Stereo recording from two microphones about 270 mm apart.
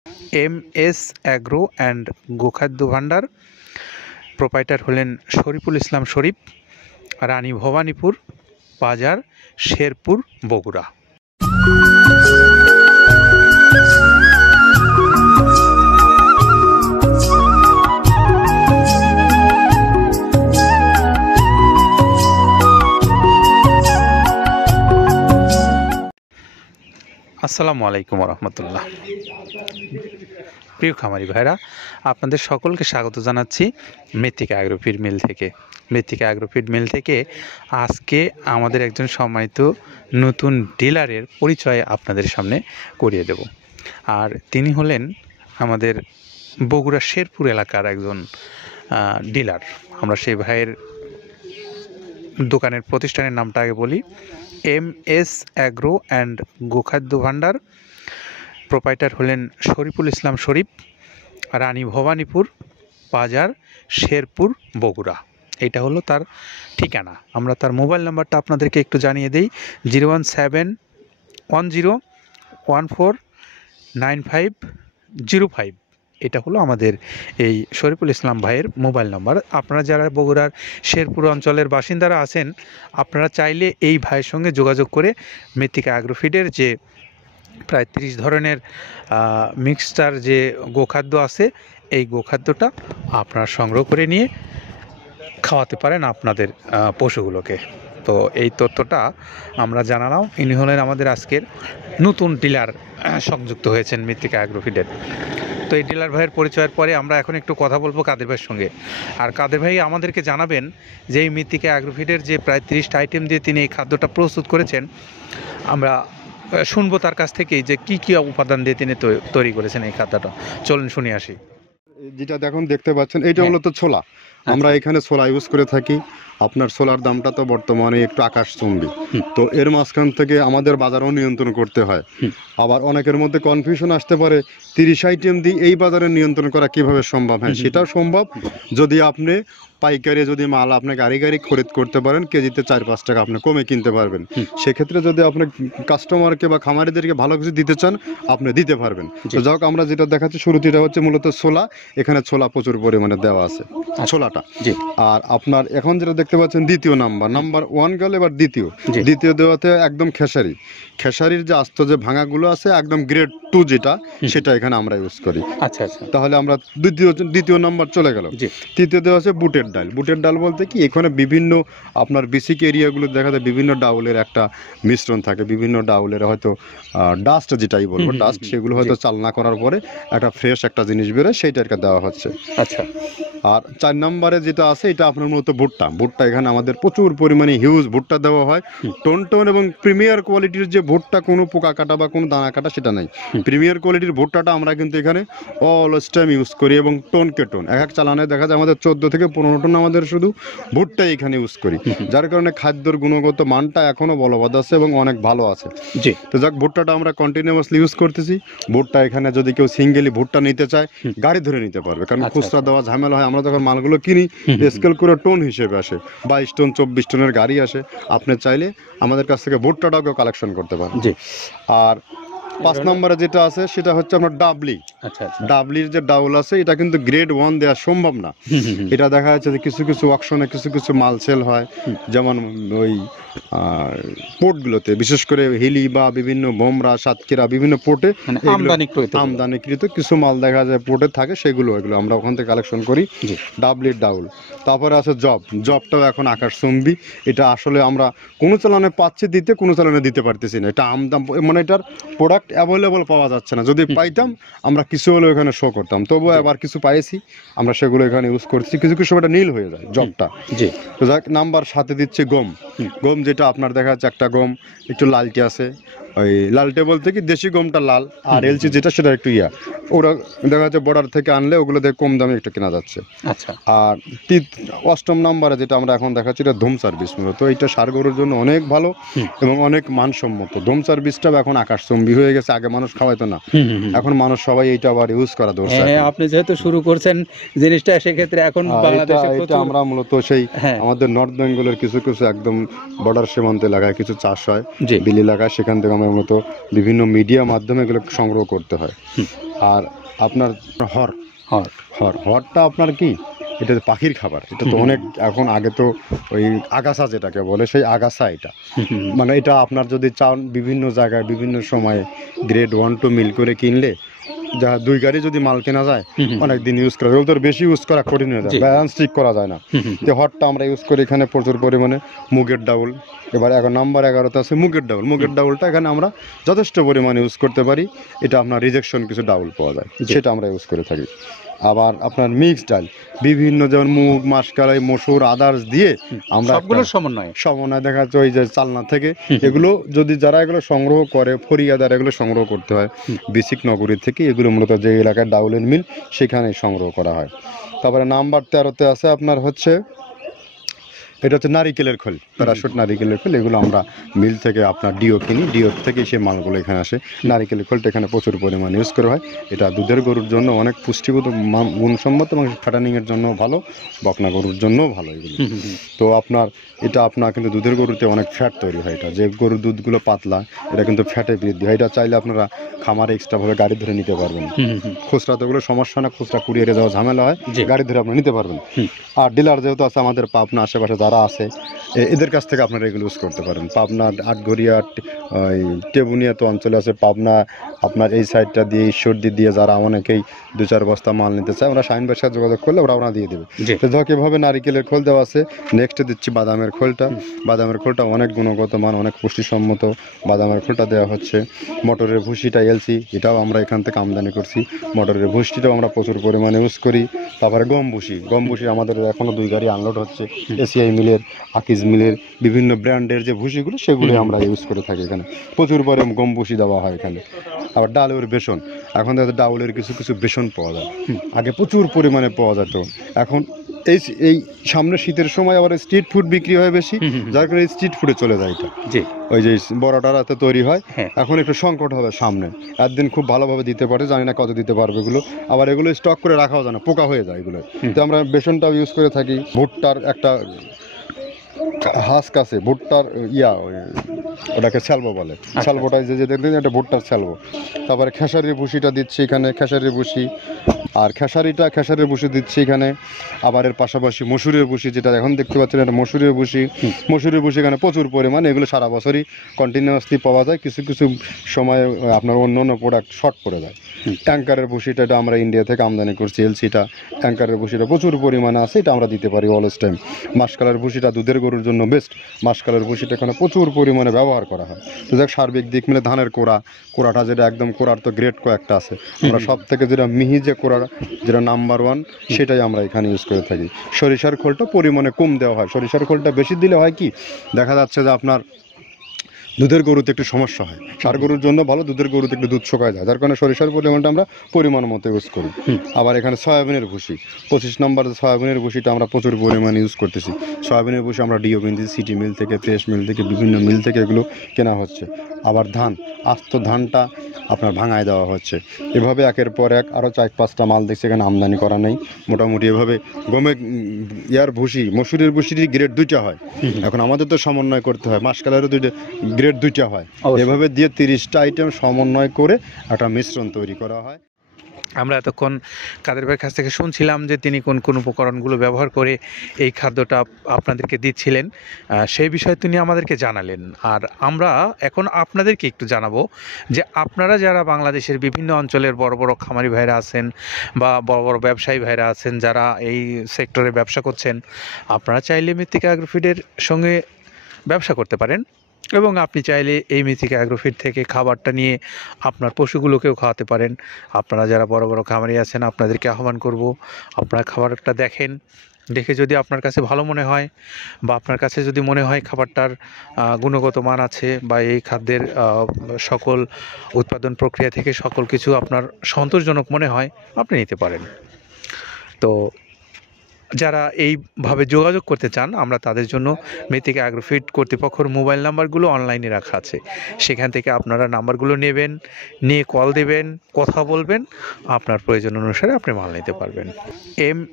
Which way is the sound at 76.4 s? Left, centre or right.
Left.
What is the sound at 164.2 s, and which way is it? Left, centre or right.
A man's voice, left.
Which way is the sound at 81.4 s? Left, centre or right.
Left.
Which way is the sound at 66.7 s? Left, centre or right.
Left.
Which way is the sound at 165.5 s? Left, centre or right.
Centre.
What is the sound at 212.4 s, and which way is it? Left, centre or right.
A man's voice, left.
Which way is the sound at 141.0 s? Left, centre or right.
Left.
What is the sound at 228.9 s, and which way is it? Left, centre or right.
A man's voice, left.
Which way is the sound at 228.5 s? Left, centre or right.
Left.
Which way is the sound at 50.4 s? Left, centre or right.
Left.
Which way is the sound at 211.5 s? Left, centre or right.
Left.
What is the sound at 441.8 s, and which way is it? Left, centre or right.
A man's voice, left.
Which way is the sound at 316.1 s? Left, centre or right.
Centre.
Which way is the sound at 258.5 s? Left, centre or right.
Left.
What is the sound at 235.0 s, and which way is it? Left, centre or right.
Speech, left.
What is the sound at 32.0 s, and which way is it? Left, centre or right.
Speech, left.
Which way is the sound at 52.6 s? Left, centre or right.
Left.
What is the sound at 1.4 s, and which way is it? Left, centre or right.
Speech, left.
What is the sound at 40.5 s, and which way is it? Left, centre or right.
Speech, left.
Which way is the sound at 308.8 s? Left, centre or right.
Centre.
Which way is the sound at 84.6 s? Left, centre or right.
Left.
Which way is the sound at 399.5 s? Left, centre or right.
Left.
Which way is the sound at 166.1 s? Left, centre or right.
Left.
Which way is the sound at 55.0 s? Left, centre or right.
Left.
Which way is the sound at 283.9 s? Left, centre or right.
Left.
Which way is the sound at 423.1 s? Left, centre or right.
Left.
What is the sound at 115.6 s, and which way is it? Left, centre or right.
Speech, left.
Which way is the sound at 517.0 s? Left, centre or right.
Left.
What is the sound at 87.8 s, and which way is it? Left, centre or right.
Speech, left.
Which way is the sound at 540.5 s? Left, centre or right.
Left.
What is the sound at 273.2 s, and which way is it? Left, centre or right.
Speech, centre.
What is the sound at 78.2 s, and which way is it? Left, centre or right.
Speech, left.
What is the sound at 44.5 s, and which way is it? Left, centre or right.
Speech, left.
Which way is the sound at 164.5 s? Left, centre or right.
Left.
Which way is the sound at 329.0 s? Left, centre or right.
Left.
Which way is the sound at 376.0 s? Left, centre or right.
Left.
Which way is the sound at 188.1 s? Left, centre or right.
Left.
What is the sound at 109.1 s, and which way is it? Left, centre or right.
Speech, left.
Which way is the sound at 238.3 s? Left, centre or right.
Centre.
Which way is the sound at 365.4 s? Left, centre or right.
Centre.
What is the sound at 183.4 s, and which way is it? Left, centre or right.
A man's voice, left.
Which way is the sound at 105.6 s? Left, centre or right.
Left.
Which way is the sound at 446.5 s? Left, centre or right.
Left.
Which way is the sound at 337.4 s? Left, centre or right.
Left.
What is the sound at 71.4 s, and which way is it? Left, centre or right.
Speech, left.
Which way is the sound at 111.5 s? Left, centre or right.
Left.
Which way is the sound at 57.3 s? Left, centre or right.
Left.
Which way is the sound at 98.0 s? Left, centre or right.
Left.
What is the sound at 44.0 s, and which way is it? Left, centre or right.
Speech, left.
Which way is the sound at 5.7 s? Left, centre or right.
Left.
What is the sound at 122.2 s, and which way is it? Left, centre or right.
Speech, left.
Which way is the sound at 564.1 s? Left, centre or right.
Left.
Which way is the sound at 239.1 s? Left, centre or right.
Left.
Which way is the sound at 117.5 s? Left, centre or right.
Left.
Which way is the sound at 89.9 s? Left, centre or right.
Left.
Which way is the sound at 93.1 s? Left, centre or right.
Left.